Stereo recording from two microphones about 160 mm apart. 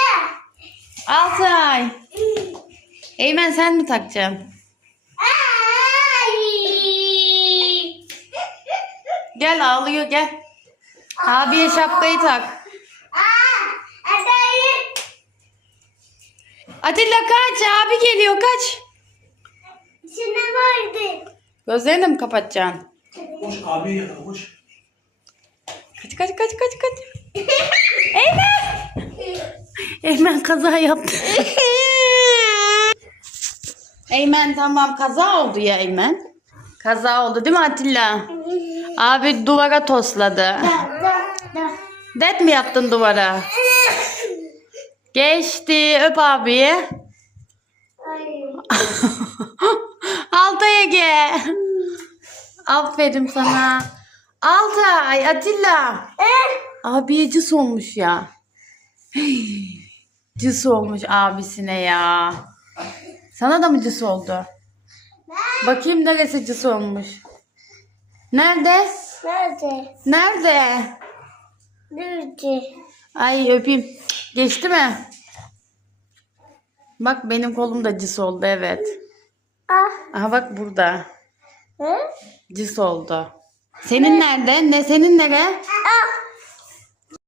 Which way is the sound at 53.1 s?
Centre (ahead or behind).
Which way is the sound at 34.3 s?
25° right (ahead or behind).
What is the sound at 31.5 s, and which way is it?
Baby cry, 15° right (ahead or behind).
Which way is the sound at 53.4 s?
10° right (ahead or behind).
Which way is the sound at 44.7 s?
Centre (ahead or behind).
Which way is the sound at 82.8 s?
20° right (ahead or behind).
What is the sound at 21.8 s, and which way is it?
A woman's voice, 5° right (ahead or behind).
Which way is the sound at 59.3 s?
90° right.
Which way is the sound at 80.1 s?
5° right (ahead or behind).